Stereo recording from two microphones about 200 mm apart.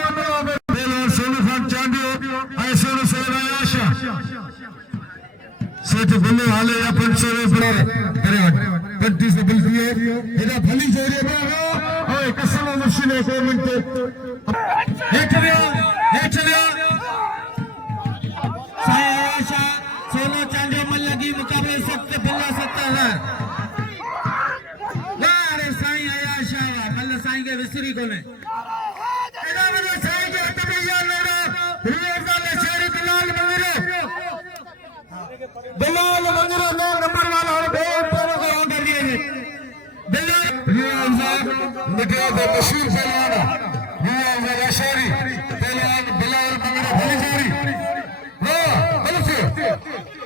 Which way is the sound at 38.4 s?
30° left (ahead or behind).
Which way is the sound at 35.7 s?
35° left (ahead or behind).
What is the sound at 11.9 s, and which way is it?
A man's voice, centre (ahead or behind).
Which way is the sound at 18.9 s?
35° left (ahead or behind).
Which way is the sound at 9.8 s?
75° left (ahead or behind).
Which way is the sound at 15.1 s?
55° left (ahead or behind).